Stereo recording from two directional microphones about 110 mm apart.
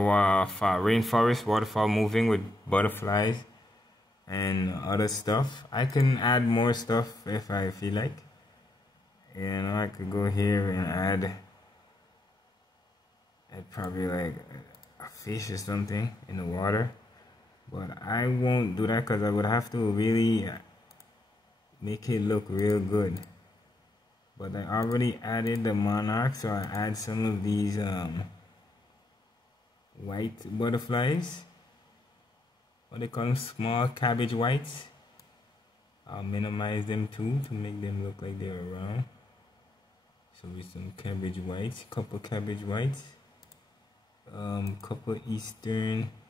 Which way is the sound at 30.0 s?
40° left (ahead or behind).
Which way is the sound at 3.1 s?
40° left (ahead or behind).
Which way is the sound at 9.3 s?
35° left (ahead or behind).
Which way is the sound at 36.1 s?
45° left (ahead or behind).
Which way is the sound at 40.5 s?
50° left (ahead or behind).